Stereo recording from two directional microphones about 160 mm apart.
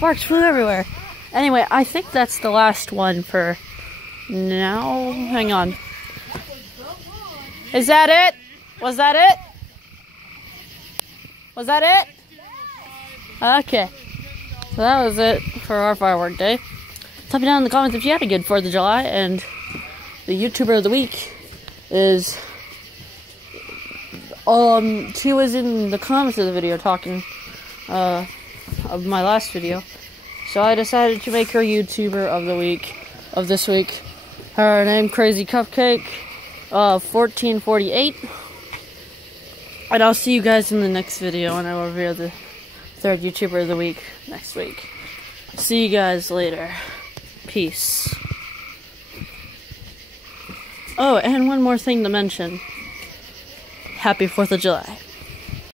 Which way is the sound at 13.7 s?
15° right (ahead or behind).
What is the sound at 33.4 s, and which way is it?
Speech, 30° right (ahead or behind).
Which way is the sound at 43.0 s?
20° right (ahead or behind).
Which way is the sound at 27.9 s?
Centre (ahead or behind).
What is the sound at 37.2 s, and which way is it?
Speech, 15° right (ahead or behind).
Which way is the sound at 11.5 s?
10° left (ahead or behind).